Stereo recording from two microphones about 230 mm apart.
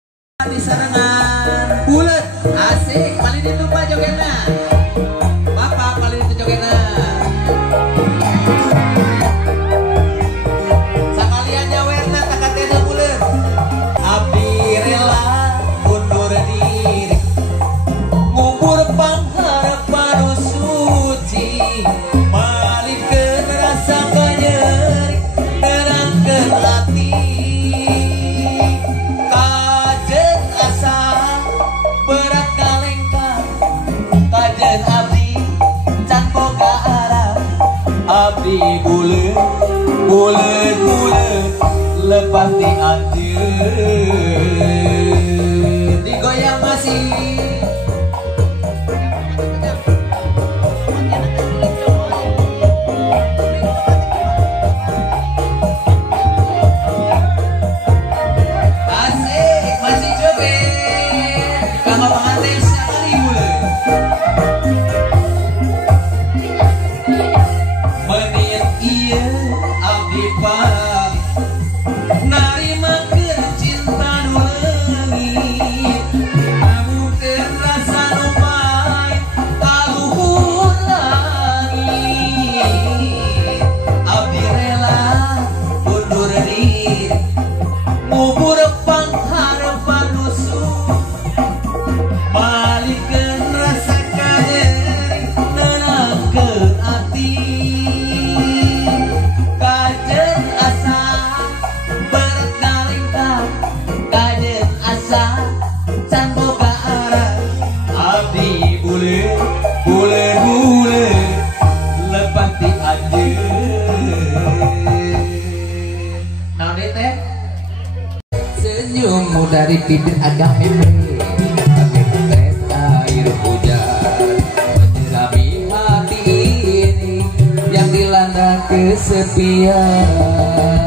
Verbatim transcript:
Di sarangan bulet asik paling ditumpa jogetnya bapak paling itu jogetnya sekalian nyawerna kakak bulet abdi rela mundur diri ngubur pangharapan suci malikeun rasa kanyeri nerangkeun hati abdi bulet bulet bulet lepas di anjeun digoyang masih asik masih joget kalau pengantin sekali bulet senyummu dari bibir agak meme bagai tetes air hujan menyirami hati ini yang dilanda kesepian.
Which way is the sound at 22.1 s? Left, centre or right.
Right.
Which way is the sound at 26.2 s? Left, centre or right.
Right.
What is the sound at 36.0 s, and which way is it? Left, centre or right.
Music, right.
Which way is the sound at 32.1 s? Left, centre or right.
Right.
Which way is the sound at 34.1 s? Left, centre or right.
Right.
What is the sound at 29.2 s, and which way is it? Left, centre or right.
Music, right.